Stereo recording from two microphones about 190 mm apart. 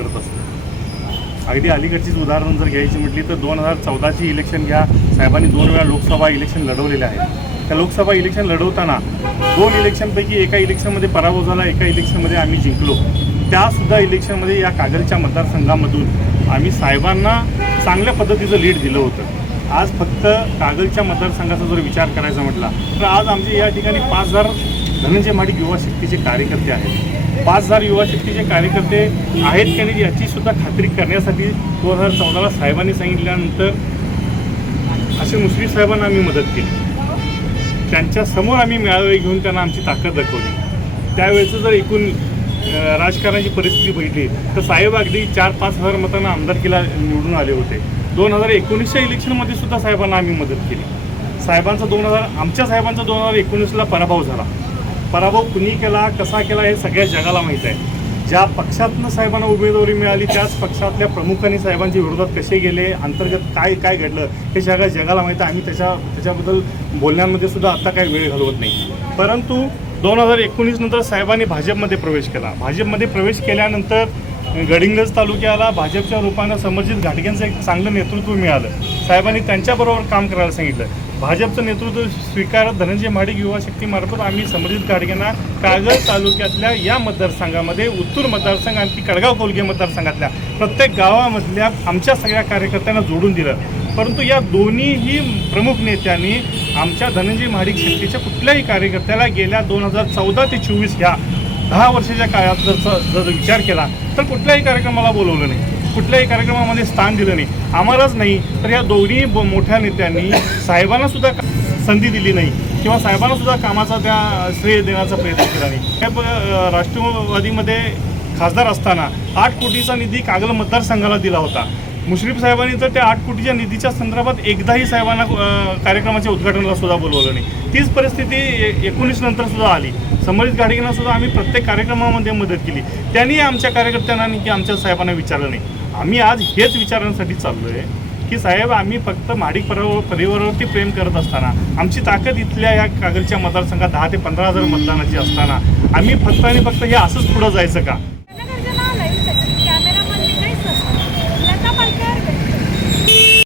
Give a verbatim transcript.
करत असतो. अगदी अलीकडचीच उदाहरण जर घ्यायची म्हटली तर दोन हजार चौदाची इलेक्शन घ्या, साहेबांनी दोन वेळा लोकसभा इलेक्शन लढवलेले आहे. त्या लोकसभा इलेक्शन लढवताना दोन इलेक्शनपैकी एका इलेक्शनमध्ये पराभव झाला, एका इलेक्शनमध्ये आम्ही जिंकलो. त्यासुद्धा इलेक्शनमध्ये या कागलच्या मतदारसंघामधून आम्ही साहेबांना चांगल्या पद्धतीचं लीड दिलं होतं. आज फक्त कागलच्या मतदारसंघाचा जर विचार करायचा म्हटला तर आज आमचे या ठिकाणी पाच हजार धनंजय महाडिक युवा शक्तीचे कार्यकर्ते आहेत. पाच हजार युवा शक्तीचे कार्यकर्ते आहेत की नाही याचीसुद्धा खात्री करण्यासाठी दोन हजार चौदाला साहेबांनी सांगितल्यानंतर हसन मुश्रीफ साहेबांना आम्ही मदत केली. त्यांच्यासमोर आम्ही मेळावे घेऊन त्यांना आमची ताकद दाखवली. त्यावेळेचं जर एकूण राजकारणाची परिस्थिती बघितली तर साहेब अगदी चार पाच हजार मतांना आमदारकीला निवडून आले होते. दोन हजार एकोणीसच्या इलेक्शनमध्ये सुद्धा साहेबांना आम्ही मदत केली. साहेबांचा दोन हजार आमच्या साहेबांचा दोन हजार एकोणीसला पराभव झाला. पराभव कुणी केला, कसा केला हे सगळ्या जगाला माहीत आहे. ज्या पक्षातनं साहेबांना उमेदवारी मिळाली त्याच पक्षातल्या प्रमुखांनी साहेबांच्या विरोधात कसे गेले, अंतर्गत काय काय घडलं हे सगळ्या जगाला माहीत आहे. आम्ही त्याच्या त्याच्याबद्दल बोलण्यामध्ये सुद्धा आत्ता काही वेळ घालवत नाही. परंतु दोन हजार एकोणीस नंतर साहेबांनी भाजपमध्ये प्रवेश केला. भाजपमध्ये प्रवेश केल्यानंतर गडिंग्लज तालुक्याला भाजपच्या रूपानं समर्जित घाटगेंचं एक चांगलं नेतृत्व मिळालं. साहेबांनी त्यांच्याबरोबर काम करायला सांगितलं. भाजपचं नेतृत्व स्वीकारत धनंजय महाडिक युवा शक्तीमार्फत आम्ही समर्जित घाटगेंना कागल तालुक्यातल्या या मतदारसंघामध्ये उत्तूर मतदारसंघ आणि कडगाव कौलगे मतदारसंघातल्या प्रत्येक गावामधल्या आमच्या सगळ्या कार्यकर्त्यांना जोडून दिलं. परंतु या दोन्हीही प्रमुख नेत्यांनी आमच्या धनंजय महाडिक शक्तीच्या कुठल्याही कार्यकर्त्याला गेल्या दोन हजार चौदा ते चोवीस ह्या दहा वर्षाच्या काळात जर जर विचार केला तर कुठल्याही कार्यक्रमाला बोलवलं नाही, कुठल्याही कार्यक्रमामध्ये स्थान दिलं नाही. आम्हालाच नाही तर या दोन्ही मोठ्या नेत्यांनी साहेबांनासुद्धा संधी दिली नाही किंवा साहेबांनासुद्धा कामाचा त्या श्रेय देण्याचा प्रयत्न केला नाही. साहेब राष्ट्रवादीमध्ये खासदार असताना आठ कोटीचा निधी कागल मतदारसंघाला दिला होता. मुश्रीफ साहेबांनी तर त्या आठ कोटीच्या निधीच्या संदर्भात एकदाही साहेबांना कार्यक्रमाच्या उद्घाटनाला सुद्धा बोलवलं नाही. तीच परिस्थिती एकोणीस नंतर सुद्धा आली. समर्जित घाटगेंना सुद्धा आम्ही प्रत्येक कार्यक्रमामध्ये मदत केली. त्यांनी आमच्या कार्यकर्त्यांना की आमच्या साहेबांना विचारलं नाही. आम्ही आज हेच विचारण्यासाठी चाललो आहे की साहेब आम्ही फक्त महाडिक परिवारावरती प्रेम करत असताना आमची ताकद इथल्या या कागलच्या मतदारसंघात दहा ते पंधरा हजार मतदानाची असताना आम्ही फक्त आणि फक्त हे असंच पुढं जायचं का?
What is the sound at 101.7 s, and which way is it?
A man's voice, centre (ahead or behind).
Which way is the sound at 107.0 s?
5° left (ahead or behind).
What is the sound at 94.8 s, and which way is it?
A man's voice, 5° left (ahead or behind).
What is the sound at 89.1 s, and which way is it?
A man's voice, centre (ahead or behind).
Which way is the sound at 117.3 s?
Centre (ahead or behind).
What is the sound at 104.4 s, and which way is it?
A man's voice, 5° left (ahead or behind).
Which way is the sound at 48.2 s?
5° right (ahead or behind).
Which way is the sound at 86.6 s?
5° left (ahead or behind).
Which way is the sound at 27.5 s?
10° right (ahead or behind).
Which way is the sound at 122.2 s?
Centre (ahead or behind).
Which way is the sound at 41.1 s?
10° right (ahead or behind).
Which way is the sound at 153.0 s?
60° left (ahead or behind).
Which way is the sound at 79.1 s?
5° left (ahead or behind).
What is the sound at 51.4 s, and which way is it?
Speech, 10° right (ahead or behind).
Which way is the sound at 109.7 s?
5° left (ahead or behind).